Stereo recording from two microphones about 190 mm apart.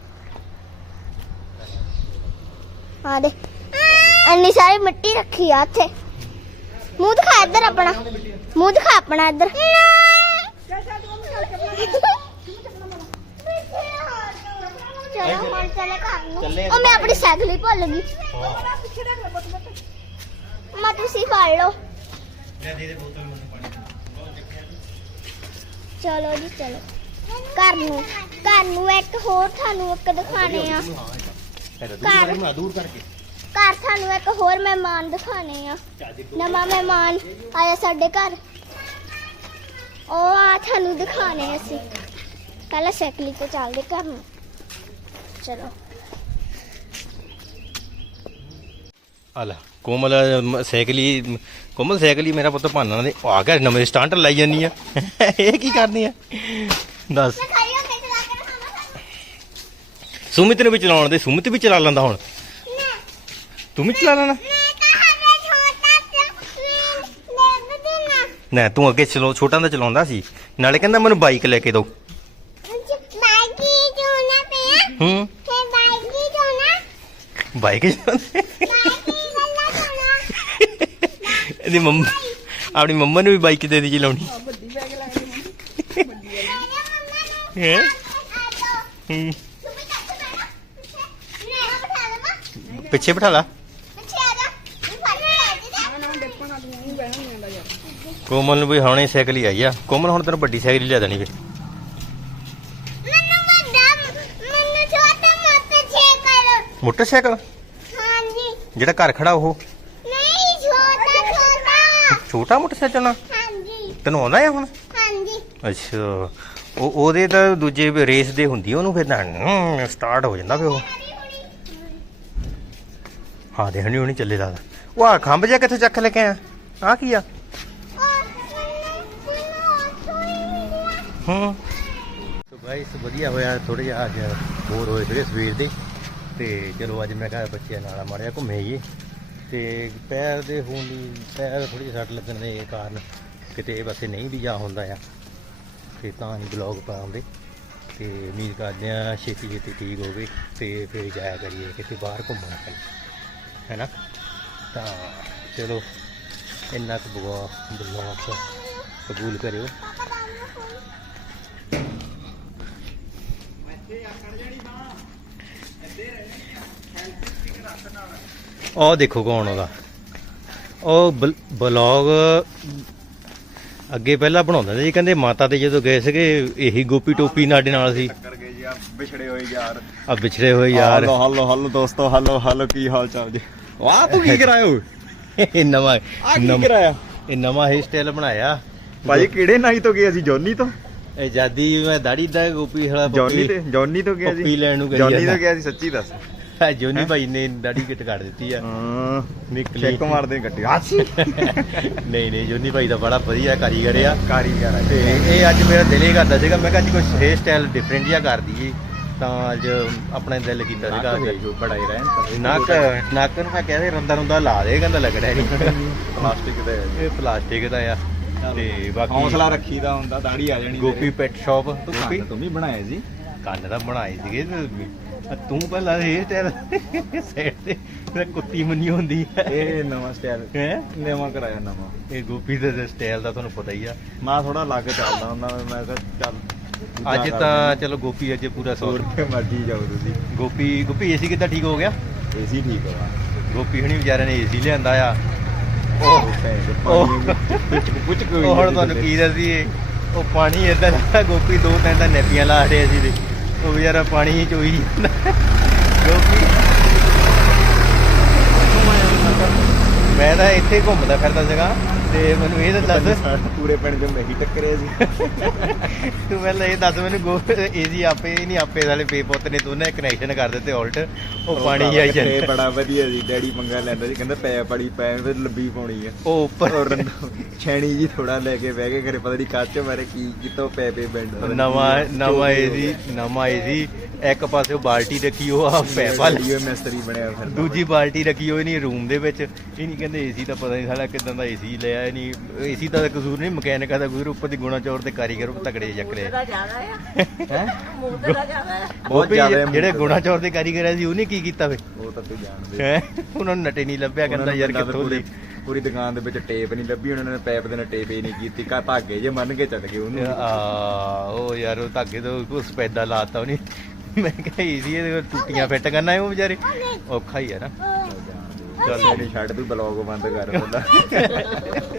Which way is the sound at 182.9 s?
20° right (ahead or behind).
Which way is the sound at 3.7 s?
50° left (ahead or behind).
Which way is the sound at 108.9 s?
Centre (ahead or behind).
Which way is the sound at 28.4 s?
30° right (ahead or behind).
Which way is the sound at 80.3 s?
10° left (ahead or behind).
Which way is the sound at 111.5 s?
40° left (ahead or behind).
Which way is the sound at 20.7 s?
20° right (ahead or behind).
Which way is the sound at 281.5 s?
Centre (ahead or behind).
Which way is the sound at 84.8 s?
25° left (ahead or behind).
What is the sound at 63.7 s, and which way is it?
Speech, 10° left (ahead or behind).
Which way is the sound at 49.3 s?
5° right (ahead or behind).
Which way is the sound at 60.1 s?
Centre (ahead or behind).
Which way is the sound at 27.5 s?
20° right (ahead or behind).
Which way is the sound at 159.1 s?
20° right (ahead or behind).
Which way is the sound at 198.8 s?
10° left (ahead or behind).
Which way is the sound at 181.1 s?
30° right (ahead or behind).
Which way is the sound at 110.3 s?
25° left (ahead or behind).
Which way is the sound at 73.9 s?
30° left (ahead or behind).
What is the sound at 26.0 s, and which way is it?
Speech, 30° right (ahead or behind).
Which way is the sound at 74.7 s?
Centre (ahead or behind).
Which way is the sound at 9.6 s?
5° right (ahead or behind).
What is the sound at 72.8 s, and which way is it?
Child singing, 35° left (ahead or behind).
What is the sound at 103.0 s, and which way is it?
Children playing, 55° left (ahead or behind).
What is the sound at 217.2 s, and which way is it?
Speech, 5° right (ahead or behind).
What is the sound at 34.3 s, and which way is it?
Child singing, 25° right (ahead or behind).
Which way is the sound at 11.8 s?
15° left (ahead or behind).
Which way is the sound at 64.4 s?
60° left (ahead or behind).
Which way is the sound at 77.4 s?
5° left (ahead or behind).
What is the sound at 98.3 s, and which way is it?
A man's voice, 5° left (ahead or behind).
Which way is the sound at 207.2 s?
10° right (ahead or behind).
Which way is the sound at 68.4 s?
5° left (ahead or behind).